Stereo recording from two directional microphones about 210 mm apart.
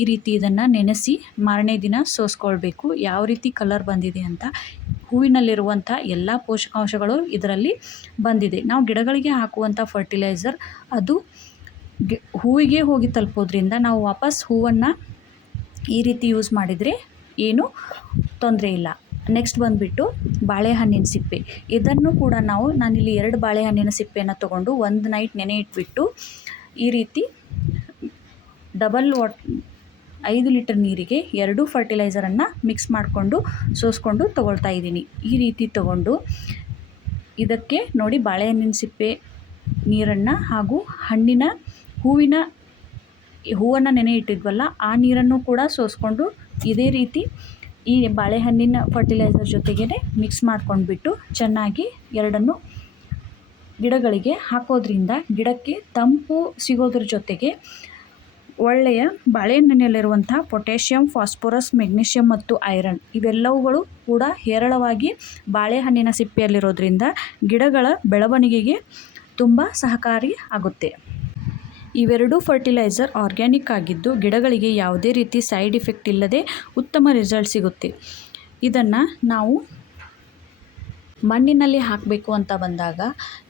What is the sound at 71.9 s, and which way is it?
A woman's voice, 45° left (ahead or behind).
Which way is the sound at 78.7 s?
50° left (ahead or behind).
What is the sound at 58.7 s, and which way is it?
Speech, 40° left (ahead or behind).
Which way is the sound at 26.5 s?
25° left (ahead or behind).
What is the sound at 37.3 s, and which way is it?
Speech, 20° left (ahead or behind).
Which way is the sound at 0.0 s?
35° left (ahead or behind).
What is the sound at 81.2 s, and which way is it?
A woman's voice, 35° left (ahead or behind).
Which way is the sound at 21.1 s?
30° left (ahead or behind).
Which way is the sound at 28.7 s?
25° left (ahead or behind).